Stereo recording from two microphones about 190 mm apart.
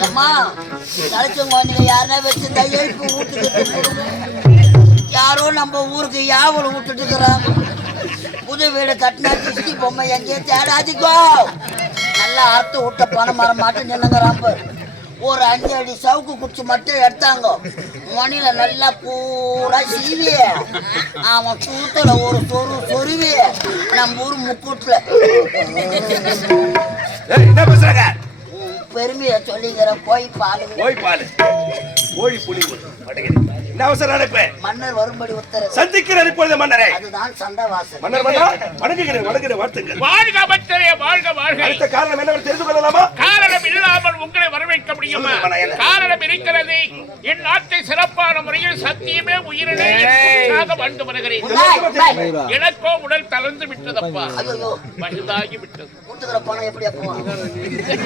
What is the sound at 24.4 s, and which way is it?
Speech, 25° left (ahead or behind).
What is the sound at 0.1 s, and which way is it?
Speech, 15° left (ahead or behind).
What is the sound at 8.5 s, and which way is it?
Speech, 15° left (ahead or behind).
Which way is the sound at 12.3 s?
15° left (ahead or behind).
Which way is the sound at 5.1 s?
15° left (ahead or behind).